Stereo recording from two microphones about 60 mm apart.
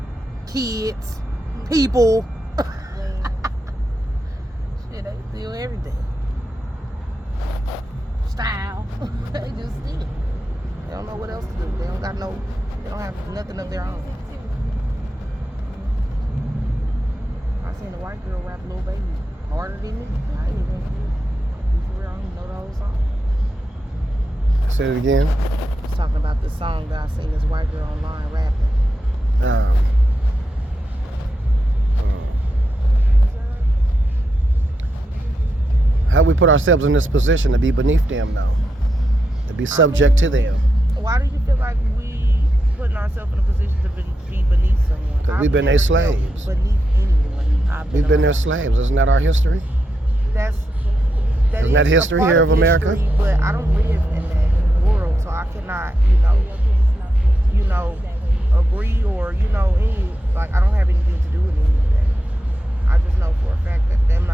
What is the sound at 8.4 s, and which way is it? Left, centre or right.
Speech, right.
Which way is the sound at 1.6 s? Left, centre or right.
Right.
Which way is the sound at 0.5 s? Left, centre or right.
Right.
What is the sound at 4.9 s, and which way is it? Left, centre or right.
Vehicle, right.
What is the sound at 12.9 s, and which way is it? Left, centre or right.
Speech, right.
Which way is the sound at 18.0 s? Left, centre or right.
Right.